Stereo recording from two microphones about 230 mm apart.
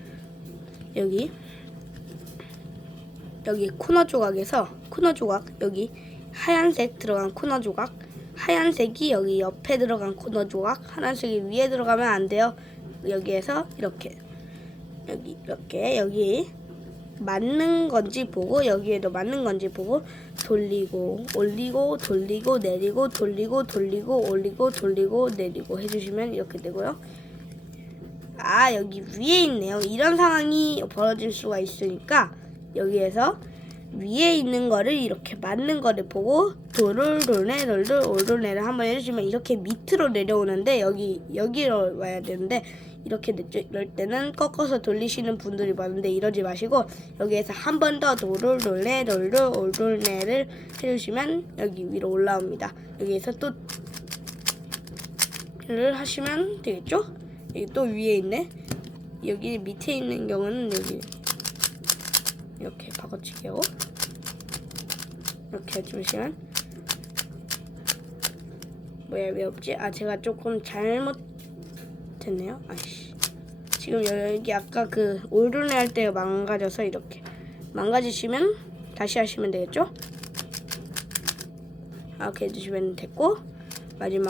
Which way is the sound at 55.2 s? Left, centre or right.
Centre.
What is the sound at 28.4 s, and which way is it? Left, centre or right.
A woman's voice, centre.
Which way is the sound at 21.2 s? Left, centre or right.
Centre.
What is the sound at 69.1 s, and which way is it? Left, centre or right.
Speech, centre.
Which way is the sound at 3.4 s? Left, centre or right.
Centre.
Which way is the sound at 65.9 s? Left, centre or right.
Centre.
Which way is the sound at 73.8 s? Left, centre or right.
Centre.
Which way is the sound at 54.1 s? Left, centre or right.
Centre.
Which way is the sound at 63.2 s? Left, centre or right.
Centre.